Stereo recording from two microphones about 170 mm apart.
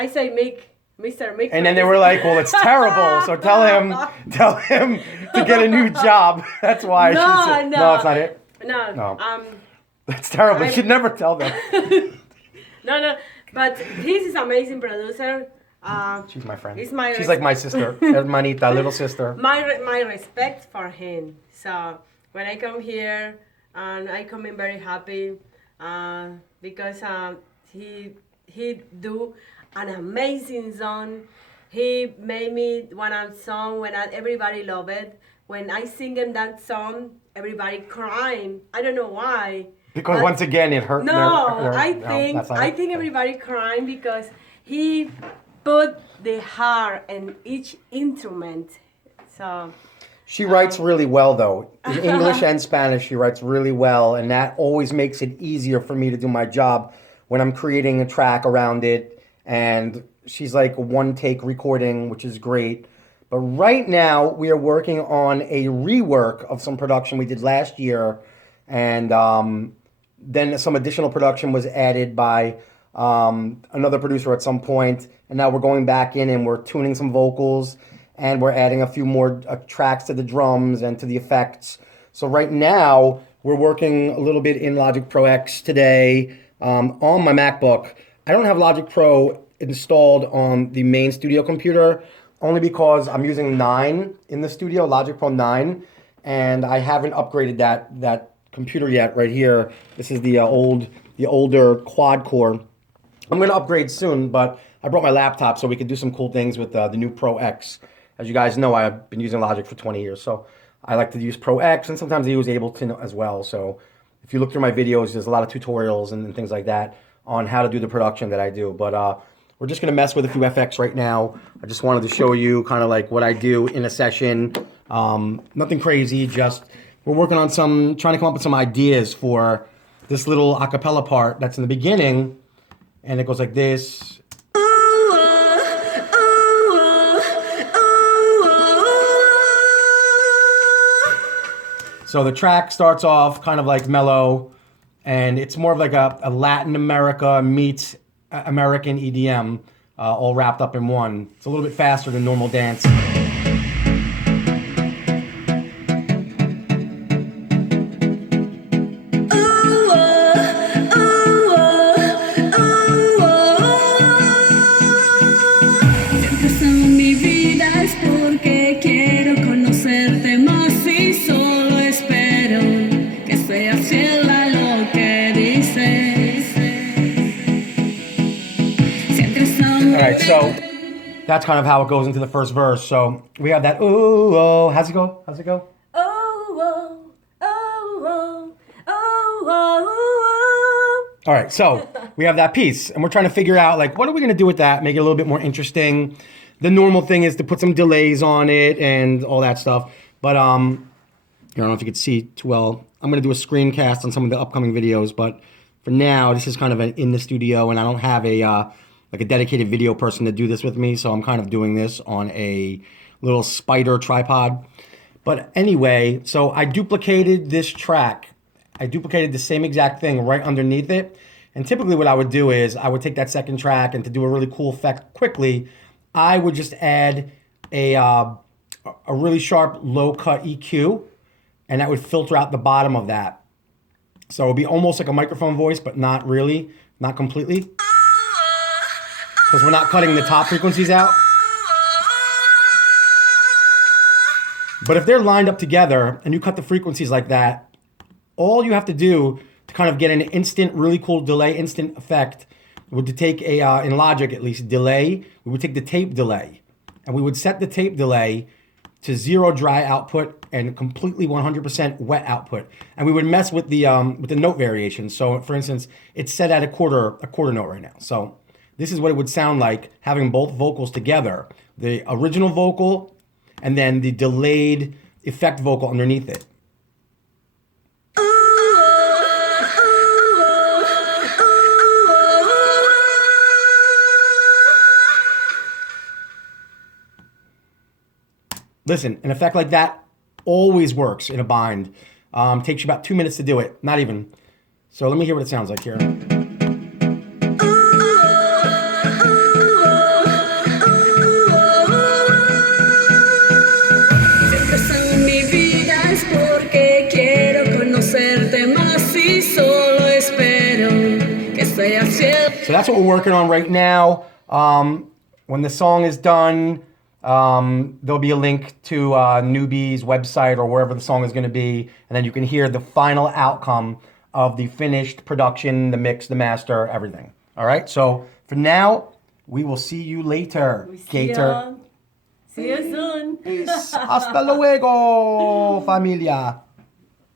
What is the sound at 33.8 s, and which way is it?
A woman's voice, 5° right (ahead or behind).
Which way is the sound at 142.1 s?
35° left (ahead or behind).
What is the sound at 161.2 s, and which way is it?
Music, 55° right (ahead or behind).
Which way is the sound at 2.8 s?
10° right (ahead or behind).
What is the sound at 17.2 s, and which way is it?
Speech, 10° left (ahead or behind).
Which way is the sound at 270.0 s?
50° left (ahead or behind).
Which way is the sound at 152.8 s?
55° right (ahead or behind).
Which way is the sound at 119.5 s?
40° left (ahead or behind).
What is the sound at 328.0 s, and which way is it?
A man's voice, 15° left (ahead or behind).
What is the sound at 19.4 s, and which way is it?
A woman's voice, 5° right (ahead or behind).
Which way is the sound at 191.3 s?
60° left (ahead or behind).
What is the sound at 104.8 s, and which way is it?
Speech, 50° left (ahead or behind).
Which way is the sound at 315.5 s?
5° left (ahead or behind).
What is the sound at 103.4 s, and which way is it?
Speech, 20° left (ahead or behind).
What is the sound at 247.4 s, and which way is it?
Speech, 50° left (ahead or behind).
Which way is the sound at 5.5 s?
15° left (ahead or behind).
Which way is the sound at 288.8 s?
50° left (ahead or behind).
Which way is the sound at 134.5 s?
50° right (ahead or behind).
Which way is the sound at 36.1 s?
5° right (ahead or behind).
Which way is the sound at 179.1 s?
55° right (ahead or behind).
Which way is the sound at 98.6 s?
55° left (ahead or behind).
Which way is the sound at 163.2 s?
80° right.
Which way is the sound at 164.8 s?
50° right (ahead or behind).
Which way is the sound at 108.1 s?
5° left (ahead or behind).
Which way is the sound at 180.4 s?
70° right (ahead or behind).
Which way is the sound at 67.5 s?
15° left (ahead or behind).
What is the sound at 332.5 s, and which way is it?
A man's voice, 20° left (ahead or behind).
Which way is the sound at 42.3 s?
10° left (ahead or behind).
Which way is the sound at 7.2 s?
10° right (ahead or behind).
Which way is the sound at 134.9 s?
50° right (ahead or behind).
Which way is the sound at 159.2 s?
55° right (ahead or behind).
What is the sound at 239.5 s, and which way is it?
Speech, 50° left (ahead or behind).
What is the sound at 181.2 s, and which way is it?
Speech, 30° left (ahead or behind).